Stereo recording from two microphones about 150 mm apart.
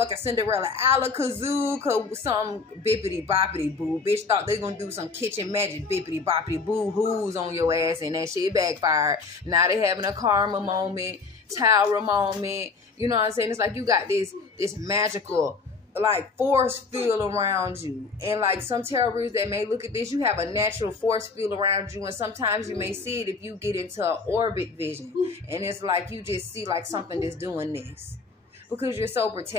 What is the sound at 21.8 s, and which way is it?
A woman's voice, 20° right (ahead or behind).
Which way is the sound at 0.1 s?
40° right (ahead or behind).